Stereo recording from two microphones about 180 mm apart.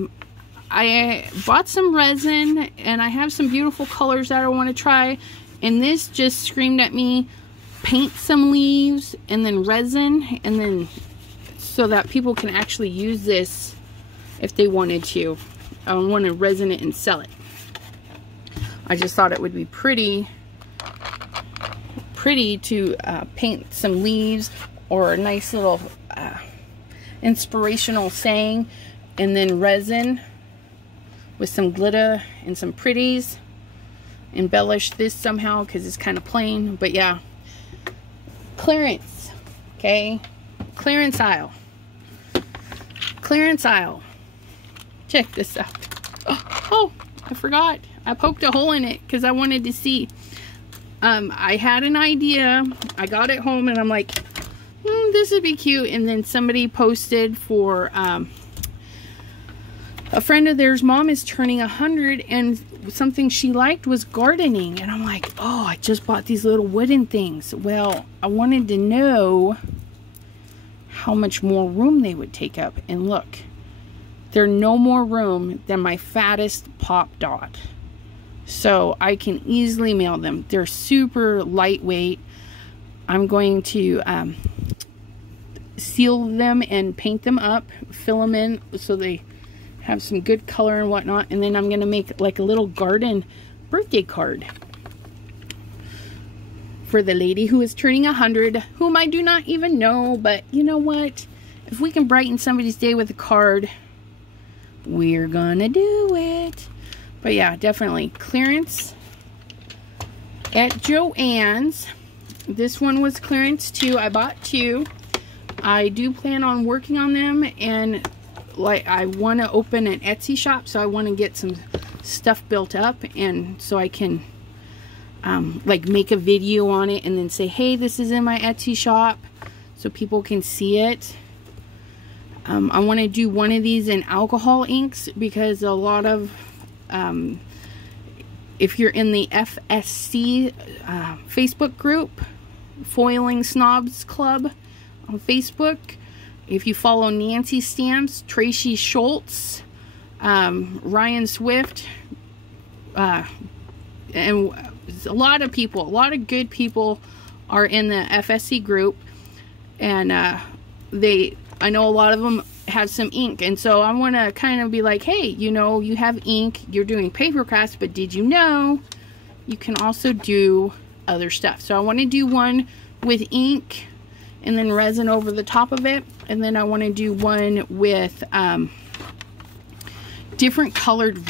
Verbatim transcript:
I bought some resin, and I have some beautiful colors that I want to try, and this just screamed at me, paint some leaves and then resin, and then so that people can actually use this if they wanted to. I want to resin it and sell it. I just thought it would be pretty pretty to uh, paint some leaves or a nice little uh, inspirational saying, and then resin with some glitter and some pretties. Embellish this somehow because it's kind of plain, but yeah. Clearance, okay? Clearance aisle. Clearance aisle. Check this out. Oh, oh, I forgot. I poked a hole in it because I wanted to see. Um, I had an idea. I got it home and I'm like, hmm, this would be cute. And then somebody posted for um, a friend of theirs, mom is turning a hundred, and something she liked was gardening. And I'm like, oh, I just bought these little wooden things. Well, I wanted to know how much more room they would take up. And look, they're no more room than my fattest Pop Dot. So I can easily mail them. They're super lightweight. I'm going to um, seal them and paint them up, fill them in so they have some good color and whatnot, and then I'm going to make like a little garden birthday card for the lady who is turning a hundred, whom I do not even know. But you know what? If we can brighten somebody's day with a card, we're gonna do it. But yeah, definitely clearance at Joann's. This one was clearance too. I bought two. I do plan on working on them, and like I want to open an Etsy shop, so I want to get some stuff built up, and so I can um, like make a video on it and then say, hey, this is in my Etsy shop, so people can see it. Um, I want to do one of these in alcohol inks, because a lot of um, if you're in the F S C uh, Facebook group, Foiling Snobs Club on Facebook, if you follow Nancy Stamps, Tracy Schultz, um, Ryan Swift, uh, and a lot of people, a lot of good people are in the F S C group, and uh, they, I know a lot of them have some ink, and so I want to kind of be like, hey, you know, you have ink, you're doing paper crafts, but did you know you can also do other stuff? So I want to do one with ink and then resin over the top of it, and then I want to do one with um, different colored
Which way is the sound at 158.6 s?
50° left (ahead or behind).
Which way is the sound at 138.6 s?
50° left (ahead or behind).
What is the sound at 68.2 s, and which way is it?
Speech, 40° left (ahead or behind).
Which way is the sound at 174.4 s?
40° left (ahead or behind).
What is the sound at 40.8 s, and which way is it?
Speech, 45° left (ahead or behind).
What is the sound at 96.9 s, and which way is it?
A woman's voice, 45° left (ahead or behind).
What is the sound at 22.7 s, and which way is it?
Speech, 40° left (ahead or behind).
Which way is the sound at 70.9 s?
45° left (ahead or behind).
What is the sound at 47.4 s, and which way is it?
Speech, 40° left (ahead or behind).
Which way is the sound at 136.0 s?
50° left (ahead or behind).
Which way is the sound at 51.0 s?
55° left (ahead or behind).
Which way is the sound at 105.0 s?
50° left (ahead or behind).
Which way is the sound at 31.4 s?
45° left (ahead or behind).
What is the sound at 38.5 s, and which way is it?
A woman's voice, 35° left (ahead or behind).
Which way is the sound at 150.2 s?
50° left (ahead or behind).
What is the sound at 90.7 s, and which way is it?
Speech, 45° left (ahead or behind).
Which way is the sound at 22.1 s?
30° left (ahead or behind).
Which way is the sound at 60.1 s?
45° left (ahead or behind).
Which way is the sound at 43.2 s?
50° left (ahead or behind).